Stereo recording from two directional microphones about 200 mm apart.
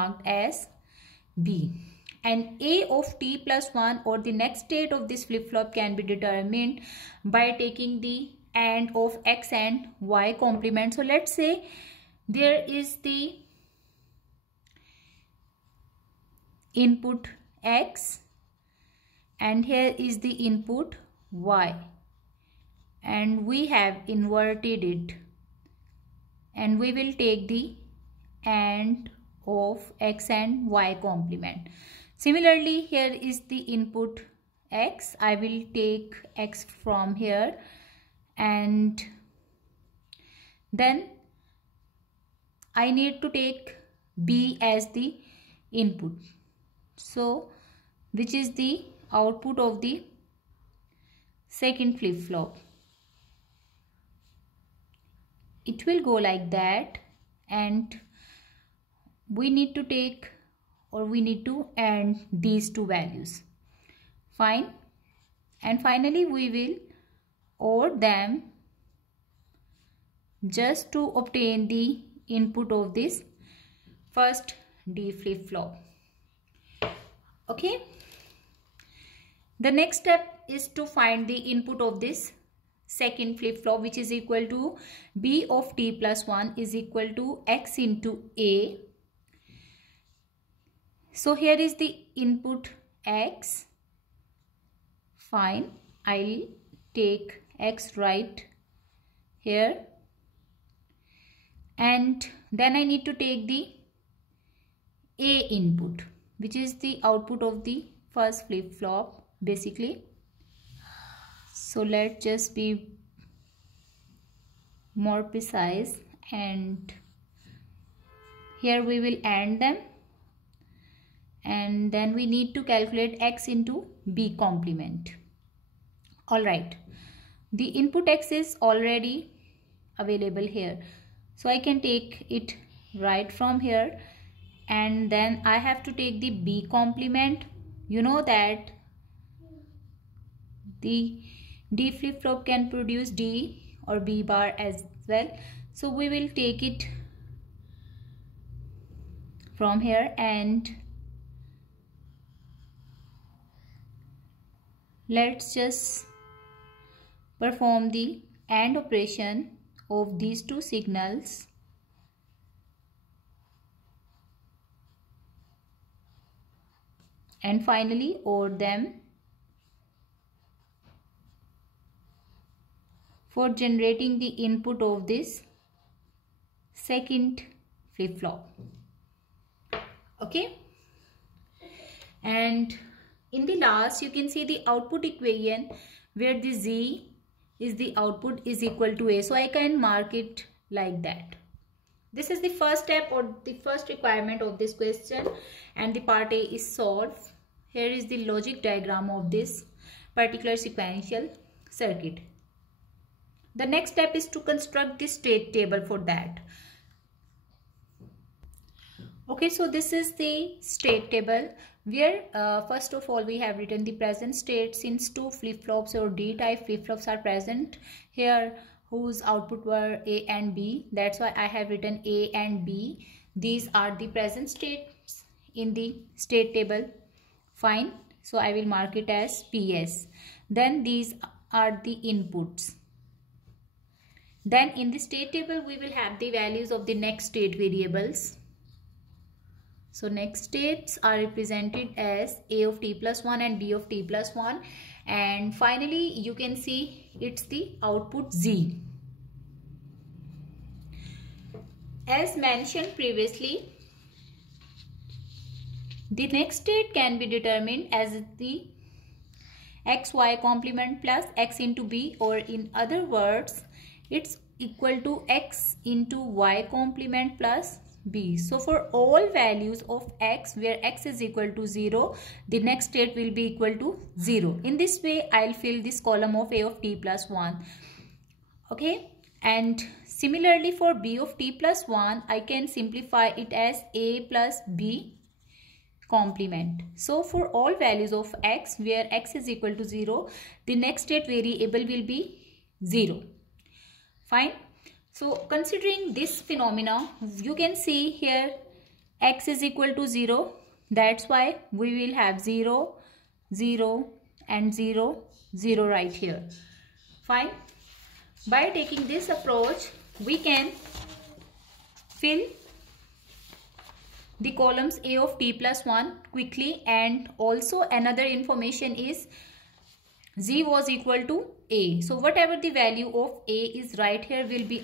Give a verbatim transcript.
marked as B. And A of T plus one or the next state of this flip-flop can be determined by taking the AND of X and Y complement. So let's say there is the input X and here is the input Y, and we have inverted it, and we will take the AND of X and Y complement. Similarly, here is the input X. I will take X from here, and then I need to take B as the input, so which is the output of the second flip-flop. It will go like that, and we need to take or we need to AND these two values. Fine. And finally we will OR them just to obtain the input of this first D flip-flop. Okay. The next step is to find the input of this second flip-flop, which is equal to B of T plus one is equal to X into A. So here is the input X. Fine. I'll take X right here, and then I need to take the A input, which is the output of the first flip-flop basically. So let's just be more precise, and here we will AND them, and then we need to calculate X into B complement. Alright, the input X is already available here, so I can take it right from here, and then I have to take the B complement. You know that the D flip-flop can produce D or B bar as well, so we will take it from here, and let's just perform the AND operation of these two signals. And finally OR them for generating the input of this second flip-flop. Okay, and in the last you can see the output equation where the Z is the output is equal to A. So I can mark it like that. This is the first step or the first requirement of this question, and the part A is solved. Here is the logic diagram of this particular sequential circuit. The next step is to construct the state table for that. Okay, so this is the state table where uh, first of all we have written the present state. Since two flip-flops or D-type flip-flops are present here whose output were A and B, that's why I have written A and B. These are the present states in the state table. Fine, so I will mark it as P S. Then these are the inputs. Then in the state table we will have the values of the next state variables. So next states are represented as A of t plus one and B of t plus one, and finally you can see it's the output Z. As mentioned previously, the next state can be determined as the xy complement plus x into b, or in other words it's equal to x into y complement plus b. So for all values of x where x is equal to zero, the next state will be equal to zero. In this way I'll fill this column of A of t plus one. Okay, and similarly for B of t plus one I can simplify it as A plus b complement. So for all values of x where x is equal to zero, the next state variable will be zero. Fine. So considering this phenomena, you can see here x is equal to zero. That's why we will have zero, zero and zero, zero right here. Fine. By taking this approach, we can fill the columns A of t plus one quickly, and also another information is Z was equal to A. So whatever the value of A is right here will be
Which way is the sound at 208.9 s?
40° right (ahead or behind).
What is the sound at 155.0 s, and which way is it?
A woman's voice, 45° right (ahead or behind).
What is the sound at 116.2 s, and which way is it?
A woman's voice, 45° right (ahead or behind).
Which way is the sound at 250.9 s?
55° right (ahead or behind).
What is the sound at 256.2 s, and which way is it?
A woman's voice, 45° right (ahead or behind).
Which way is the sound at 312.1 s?
45° right (ahead or behind).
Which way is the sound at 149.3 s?
45° right (ahead or behind).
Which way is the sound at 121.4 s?
50° right (ahead or behind).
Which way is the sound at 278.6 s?
50° right (ahead or behind).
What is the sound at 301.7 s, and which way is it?
A woman's voice, 45° right (ahead or behind).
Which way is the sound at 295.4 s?
50° right (ahead or behind).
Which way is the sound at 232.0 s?
50° right (ahead or behind).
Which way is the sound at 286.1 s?
50° right (ahead or behind).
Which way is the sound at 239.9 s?
55° right (ahead or behind).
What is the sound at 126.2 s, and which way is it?
A woman's voice, 50° right (ahead or behind).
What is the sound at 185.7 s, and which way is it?
A woman's voice, 55° right (ahead or behind).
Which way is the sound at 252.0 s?
50° right (ahead or behind).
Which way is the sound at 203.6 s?
45° right (ahead or behind).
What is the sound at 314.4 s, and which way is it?
A woman's voice, 55° right (ahead or behind).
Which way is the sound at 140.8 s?
45° right (ahead or behind).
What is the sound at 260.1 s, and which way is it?
A woman's voice, 50° right (ahead or behind).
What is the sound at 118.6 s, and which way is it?
A woman's voice, 45° right (ahead or behind).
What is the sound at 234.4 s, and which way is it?
A woman's voice, 50° right (ahead or behind).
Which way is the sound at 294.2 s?
50° right (ahead or behind).